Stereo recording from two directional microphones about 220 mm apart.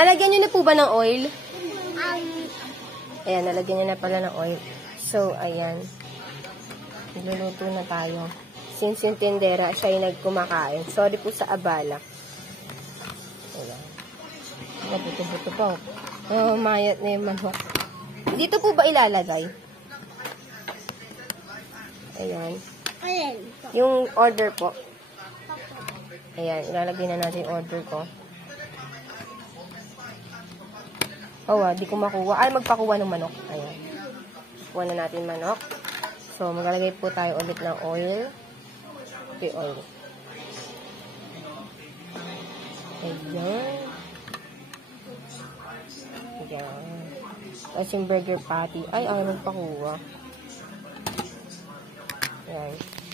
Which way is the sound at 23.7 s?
10° right (ahead or behind).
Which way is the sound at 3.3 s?
5° right (ahead or behind).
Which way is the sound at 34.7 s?
10° right (ahead or behind).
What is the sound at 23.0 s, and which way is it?
A child's voice, 30° right (ahead or behind).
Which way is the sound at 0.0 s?
15° right (ahead or behind).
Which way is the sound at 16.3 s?
25° right (ahead or behind).